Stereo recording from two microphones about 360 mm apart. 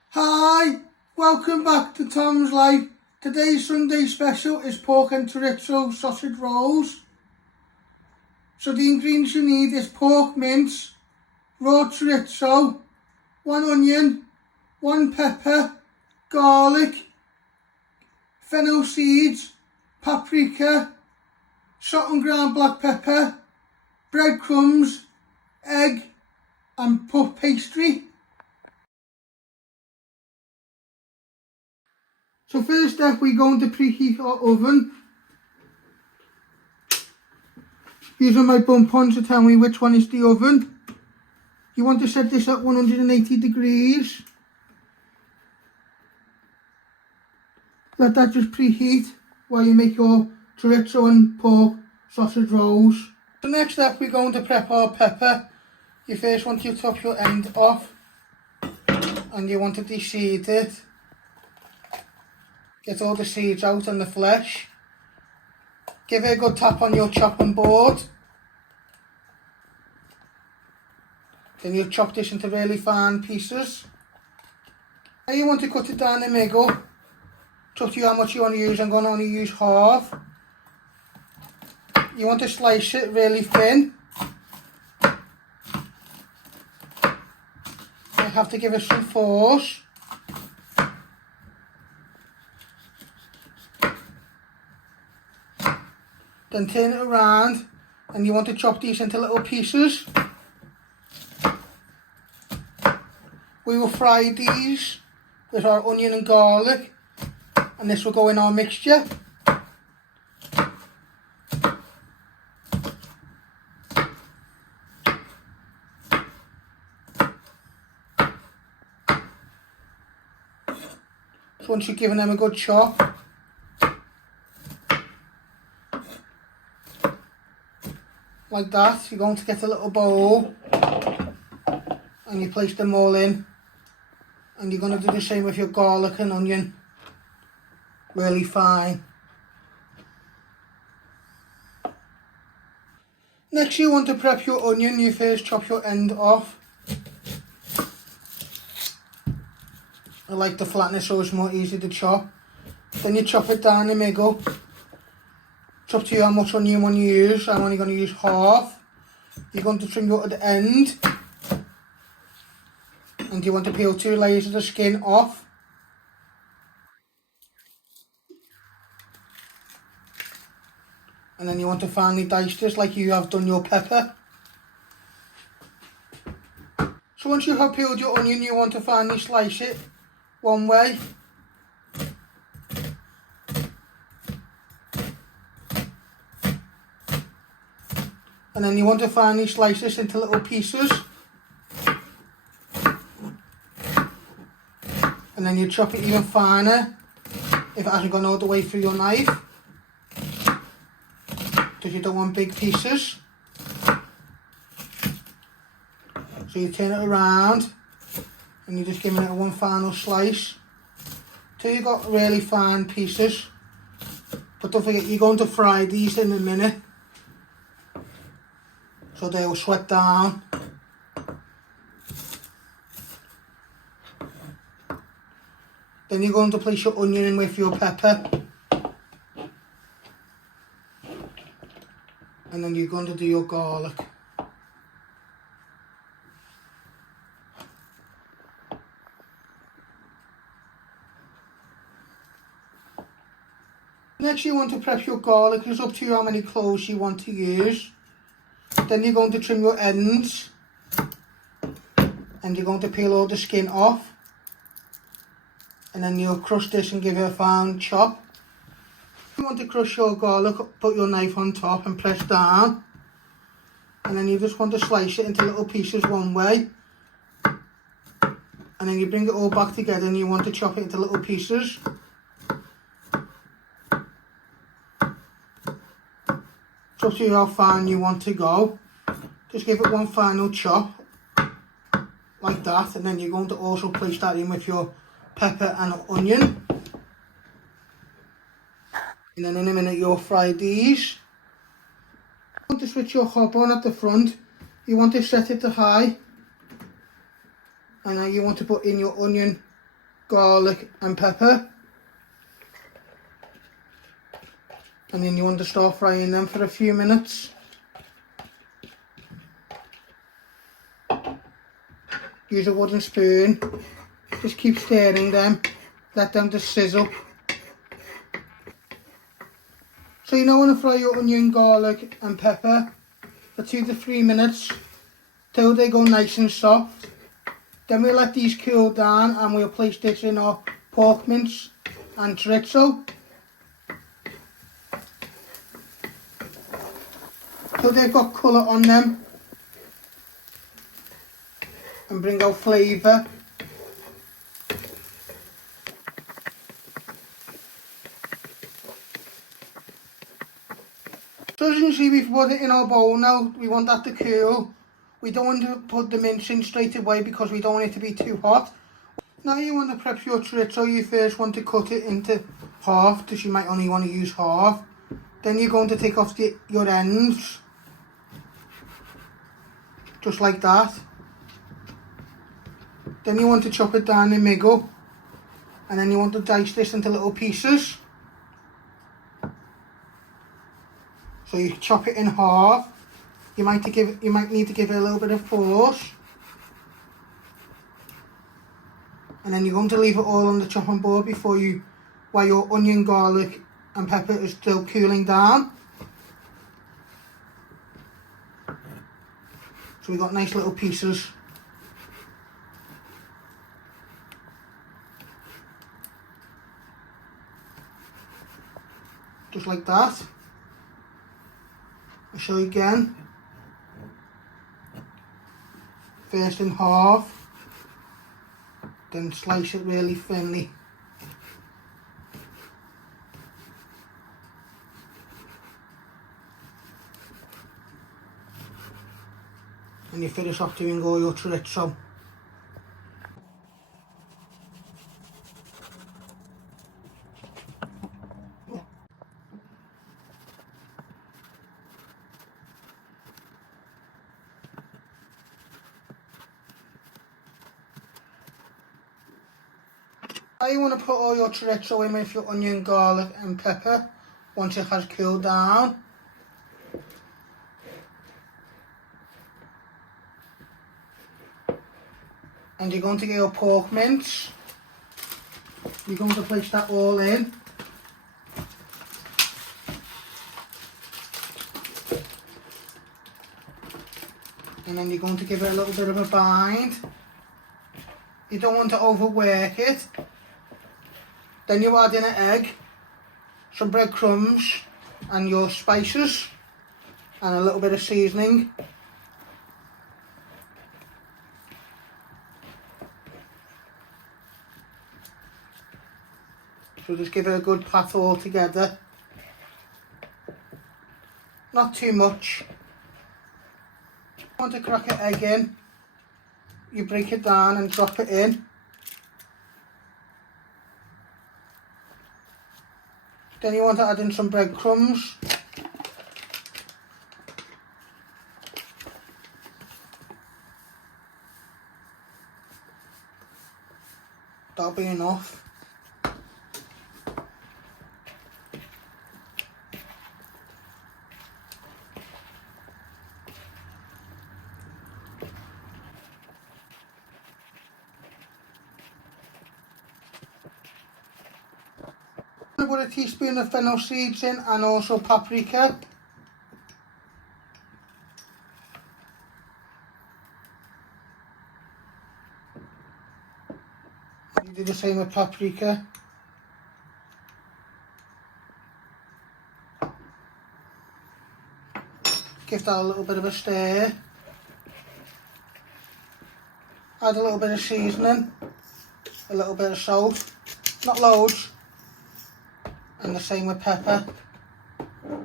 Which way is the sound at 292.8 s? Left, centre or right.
Left.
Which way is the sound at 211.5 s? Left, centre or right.
Right.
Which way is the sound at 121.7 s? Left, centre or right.
Right.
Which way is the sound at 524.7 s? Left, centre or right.
Right.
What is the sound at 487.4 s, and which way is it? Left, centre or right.
Speech, right.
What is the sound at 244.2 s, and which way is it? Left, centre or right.
Speech, right.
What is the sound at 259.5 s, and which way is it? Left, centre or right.
Speech, centre.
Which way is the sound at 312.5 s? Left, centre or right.
Left.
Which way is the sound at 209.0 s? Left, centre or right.
Centre.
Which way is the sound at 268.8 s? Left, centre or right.
Centre.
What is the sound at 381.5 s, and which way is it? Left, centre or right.
Speech, centre.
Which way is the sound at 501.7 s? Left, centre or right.
Right.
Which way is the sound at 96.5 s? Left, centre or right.
Right.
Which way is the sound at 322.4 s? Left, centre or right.
Left.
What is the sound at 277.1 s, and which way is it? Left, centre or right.
Speech, centre.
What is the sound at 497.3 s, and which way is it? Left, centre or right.
Speech, right.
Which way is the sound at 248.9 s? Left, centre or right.
Centre.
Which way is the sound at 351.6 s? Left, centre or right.
Right.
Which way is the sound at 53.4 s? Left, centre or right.
Right.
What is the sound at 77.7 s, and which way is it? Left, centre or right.
Speech, right.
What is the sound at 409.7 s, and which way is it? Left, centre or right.
Speech, centre.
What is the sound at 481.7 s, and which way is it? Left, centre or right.
Speech, right.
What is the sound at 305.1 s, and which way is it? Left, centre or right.
Speech, left.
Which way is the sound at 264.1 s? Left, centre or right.
Centre.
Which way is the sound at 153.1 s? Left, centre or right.
Right.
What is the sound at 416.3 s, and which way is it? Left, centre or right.
Speech, right.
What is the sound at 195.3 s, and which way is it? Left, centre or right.
Speech, right.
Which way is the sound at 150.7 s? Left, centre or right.
Right.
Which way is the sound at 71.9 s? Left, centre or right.
Right.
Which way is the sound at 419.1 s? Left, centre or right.
Right.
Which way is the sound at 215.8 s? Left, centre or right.
Centre.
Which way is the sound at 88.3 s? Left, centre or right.
Right.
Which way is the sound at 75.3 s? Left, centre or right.
Right.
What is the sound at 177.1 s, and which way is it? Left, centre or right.
Speech, right.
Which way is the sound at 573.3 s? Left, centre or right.
Right.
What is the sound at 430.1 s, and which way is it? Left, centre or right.
Speech, centre.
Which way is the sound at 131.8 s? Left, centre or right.
Right.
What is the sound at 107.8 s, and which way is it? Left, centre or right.
Speech, right.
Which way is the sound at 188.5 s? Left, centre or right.
Right.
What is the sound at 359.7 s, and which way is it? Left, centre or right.
Speech, centre.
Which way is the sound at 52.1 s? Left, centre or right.
Left.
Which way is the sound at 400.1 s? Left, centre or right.
Centre.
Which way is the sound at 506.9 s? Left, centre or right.
Right.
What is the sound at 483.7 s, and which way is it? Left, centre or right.
Speech, right.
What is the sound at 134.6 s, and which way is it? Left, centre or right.
Speech, right.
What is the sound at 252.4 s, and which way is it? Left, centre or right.
Speech, right.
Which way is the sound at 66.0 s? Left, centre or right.
Right.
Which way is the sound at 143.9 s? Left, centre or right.
Centre.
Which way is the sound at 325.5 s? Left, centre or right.
Left.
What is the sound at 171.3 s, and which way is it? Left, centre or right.
Speech, right.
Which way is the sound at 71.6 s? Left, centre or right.
Right.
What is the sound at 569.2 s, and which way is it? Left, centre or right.
Speech, right.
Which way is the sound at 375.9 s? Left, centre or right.
Right.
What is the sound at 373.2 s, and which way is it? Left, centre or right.
Speech, centre.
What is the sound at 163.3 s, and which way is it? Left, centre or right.
Speech, right.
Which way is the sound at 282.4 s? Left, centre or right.
Centre.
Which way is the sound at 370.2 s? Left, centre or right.
Right.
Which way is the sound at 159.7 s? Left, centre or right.
Right.